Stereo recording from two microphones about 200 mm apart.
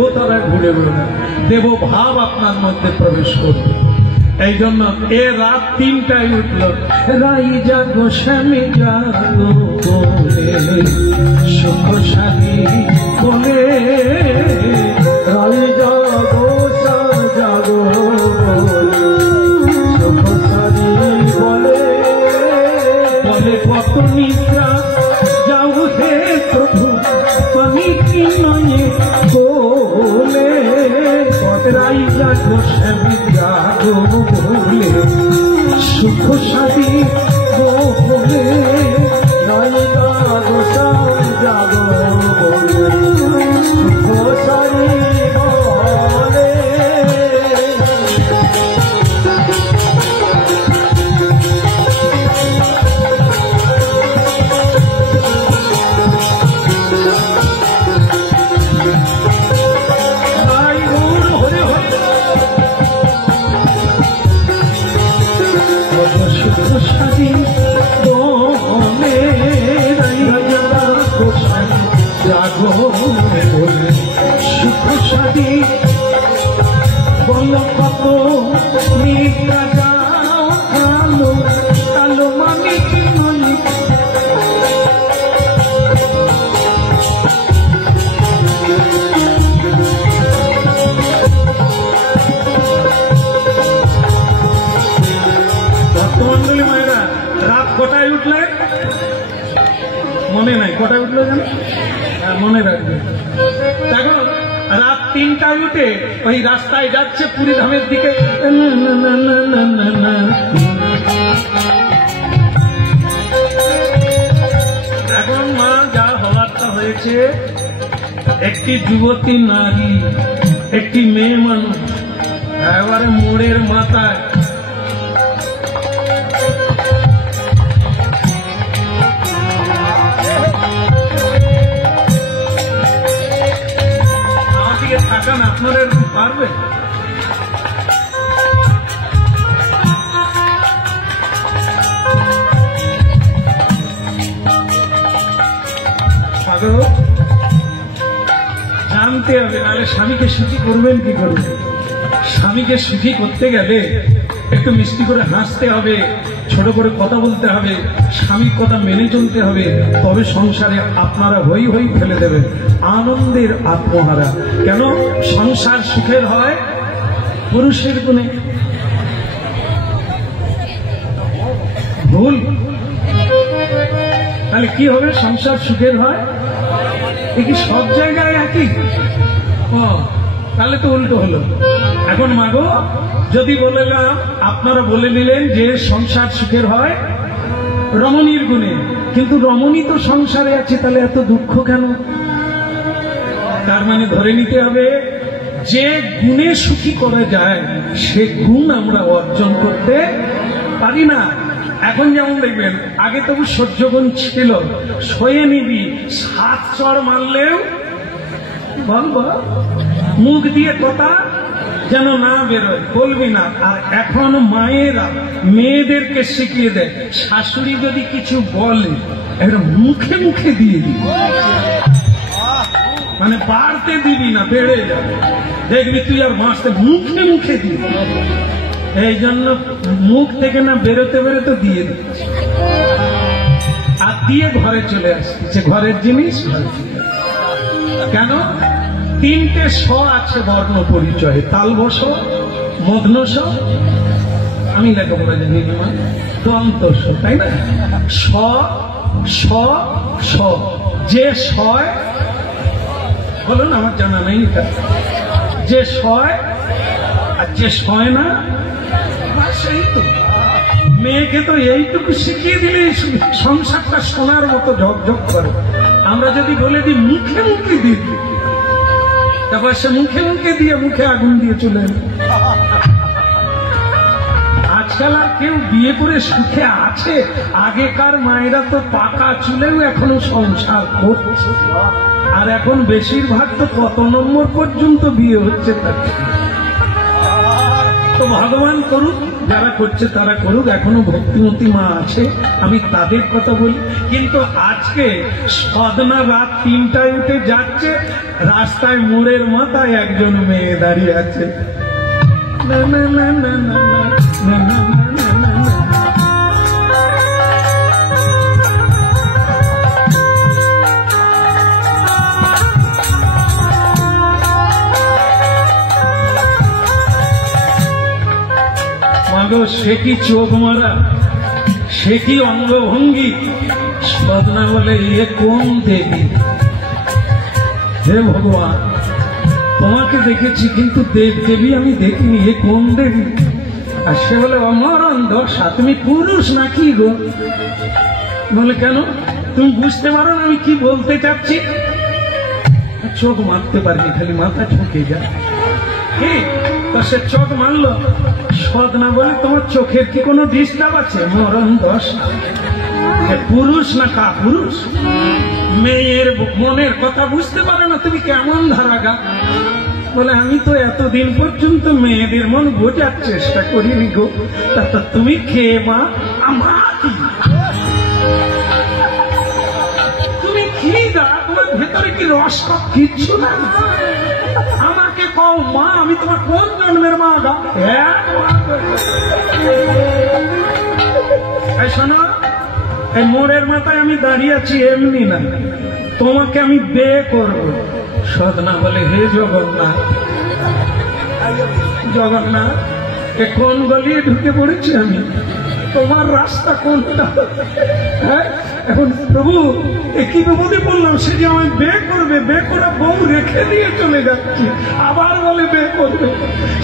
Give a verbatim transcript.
তারা ঘুরে বেড়াবে, দেব ভাব আপনার মধ্যে প্রবেশ করবে। এই জন্য এ রাত তিনটায় উঠল, রাই জাগো স্বামী জাগো বলে সুখশালী বলে, রাই জাগো স্বামী জাগো বলে সুখশালী বলে, বলে কত নিদ্রা যাও হে প্রভু তুমি কি নয়ে বলে, রাই জাগো স্বামী জাগো বলে সুখশালী বলে, রাই জাগো স্বামী জাগো বলে সুখশালী বলে। সুখশালী বল কত নিদ্রা যাও কালো কালো মানিক মনি, মন্ডলী মায়েরা রাত কটায় উঠলে মনে নাই, কটায় উঠলে জানো মনে রাখবে। দেখো রাত তিনটায় উঠে ওই রাস্তায় যাচ্ছে পুরী ধামের দিকে, এখন মা যা হওয়ারটা হয়েছে, একটি যুবতী নারী একটি মেয়ে মানুষ এবারে মোড়ের মাথায় থাকান, আপনারা এরকম পারবে? জানতে হবে, নাহলে স্বামীকে সুখী করবেন কি করবেন। স্বামীকে সুখী করতে গেলে একটু মিষ্টি করে হাসতে হবে, ছোট করে কথা বলতে হবে, স্বামীর কথা মেনে চলতে হবে, তবে সংসারে আপনারা হই হই ফেলে দেবেন, আনন্দের আত্মহারা। কেন? সংসার সুখের হয় পুরুষের গুণে। ভুল? তাহলে কি হবে? সংসার সুখের হয় এ কি সব জায়গায় একই? ও তাহলে তো উল্টো হলো। এখন মাগো যদি বললাম, আপনারা বলে নিলেন যে সংসার সুখের হয় রমণীর গুণে, কিন্তু রমণী তো সংসারে আছে, তাহলে এত দুঃখ কেন? তার মানে ধরে নিতে হবে যে গুণে সুখী করা যায় সে গুণ আমরা অর্জন করতে পারি না। এখন যেমন দেখবেন আগে তবু সহ্য গুণ ছিল, শোয়ে নিবি সাত চড় মারলেও বলবো মুখ দিয়ে কথা যেন না বেরোয়, বলবি না। আর এখন মায়েরা মেয়েদেরকে শিখিয়ে দেয়, শাশুড়ি যদি কিছু বলে একটা মুখে মুখে দিয়ে দিবি, মানে বাড়তে দিবি না, বেড়ে যাবে, দেখবি তুই আর বাঁচতে, মুখে মুখে দিবি। এই জন্য মুখ থেকে না বেরোতে বেরোতে দিয়ে দিচ্ছি, আর দিয়ে ঘরে চলে আসছে, ঘরের জিনিস কেন? তিনটে স আছে বর্ণ পরিচয়, তালবস, মগ্নস, আমি লেখাপড়া জানি না, দন্ত স, তাই না? স স স, যে সয় বলুন, আমার জানা নেই, যে সয় আর যে সয় না, সেই তো। মেয়েকে তো এইটুকু শিখিয়ে দিলে সংসারটা সোনার মতো ঝকঝক করে। আমরা যদি বলে দিই মুখে মুখে দিই, তারপর সে মুখে মুখে দিয়ে মুখে আগুন দিয়ে চলে এলো। আজকাল আর কেউ বিয়ে করে সুখে আছে? আগেকার মায়েরা তো পাকা চুলেও এখনো সংসার করছে, আর এখন বেশিরভাগ তো কত নম্বর পর্যন্ত বিয়ে হচ্ছে তাদের। তো ভগবান করুক, যারা করছে তারা করুক, এখনো ভক্তিমতী মা আছে, আমি তাদের কথা বলি। কিন্তু আজকে সদনা রাত তিনটায় উঠে যাচ্ছে, রাস্তায় মোড়ের মাথায় একজন মেয়ে দাঁড়িয়ে আছে, না না না না না না না না না, সে কি চোখ মারা, সে কি অঙ্গভঙ্গি। সদনা বলে, এ কোন দেবী? হে ভগবান, তোমাকে দেখেছি কিন্তু দেব দেবী আমি দেখিনি, এ কোন দেবী? আর সে বলে, অমর দশা, তুমি পুরুষ নাকি গো? বলে, কেন তুমি বুঝতে পারো না আমি কি বলতে চাচ্ছি? চোখ মারতে পারিনি, খালি মাথা ঠুকে যায়। কি তা সে চোখ মারলো। সদনা বলে, তোমার চোখের কি কোনো ডিস্টার্ব আছে? মরণ দশা, পুরুষ না কা পুরুষ? মেয়ের মনের কথা বুঝতে পারো না, তুমি কেমন ধারাগা? বলে, আমি তো এতদিন পর্যন্ত মেয়েদের মন বোঝার চেষ্টা করিনি গো, তা তো তুমি খেয়ে মা আমার, তুমি কি দা, তোমার ভেতরে কি রস কিচ্ছু না? আমাকে কও মা, আমি তোমার কোন জন্মের মা গা? শোনো, এই মোড়ের মাথায় আমি দাঁড়িয়ে আছি এমনি না, তোমাকে আমি বিয়ে করবো। সদনা বলে, হে জগন্নাথ, জগন্নাথ এ কোন গলিয়ে ঢুকে পড়েছি আমি? তোমার রাস্তা কোনটা? হ্যাঁ, এখন প্রভু এ কি বিপদে বললাম, সে যে আমায় বিয়ে করবে, বিয়ে করা বউ রেখে দিয়ে চলে যাচ্ছে, আবার বলে বিয়ে করবে।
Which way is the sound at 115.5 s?
40° left (ahead or behind).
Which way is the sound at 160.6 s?
45° left (ahead or behind).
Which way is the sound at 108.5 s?
35° left (ahead or behind).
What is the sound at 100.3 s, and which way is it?
A man's voice, 45° left (ahead or behind).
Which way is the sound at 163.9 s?
40° left (ahead or behind).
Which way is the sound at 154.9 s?
50° left (ahead or behind).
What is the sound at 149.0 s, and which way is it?
A man's voice, 40° left (ahead or behind).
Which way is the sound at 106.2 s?
50° left (ahead or behind).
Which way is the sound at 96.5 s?
50° left (ahead or behind).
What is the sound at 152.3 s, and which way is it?
A man's voice, 45° left (ahead or behind).